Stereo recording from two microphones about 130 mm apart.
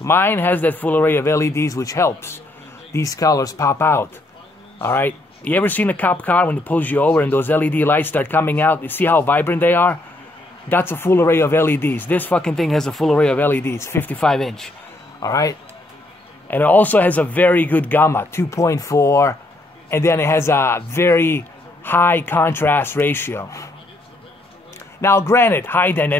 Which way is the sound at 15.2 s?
25° left (ahead or behind).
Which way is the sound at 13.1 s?
10° left (ahead or behind).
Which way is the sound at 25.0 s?
20° left (ahead or behind).